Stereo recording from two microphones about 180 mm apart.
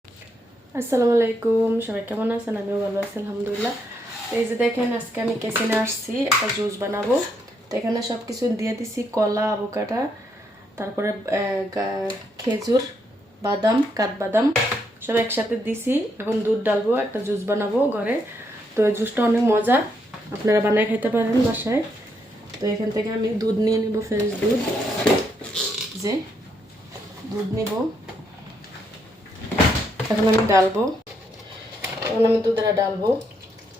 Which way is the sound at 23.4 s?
20° right (ahead or behind).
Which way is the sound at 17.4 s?
15° right (ahead or behind).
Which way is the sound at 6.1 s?
5° right (ahead or behind).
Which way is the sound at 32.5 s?
20° right (ahead or behind).